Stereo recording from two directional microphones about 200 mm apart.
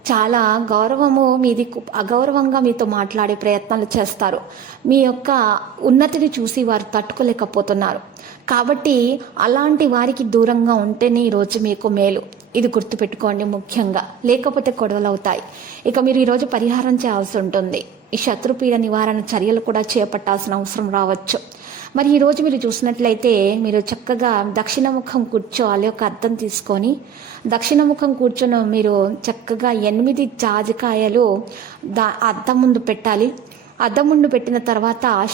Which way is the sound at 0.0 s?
45° right (ahead or behind).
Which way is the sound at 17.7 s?
45° right (ahead or behind).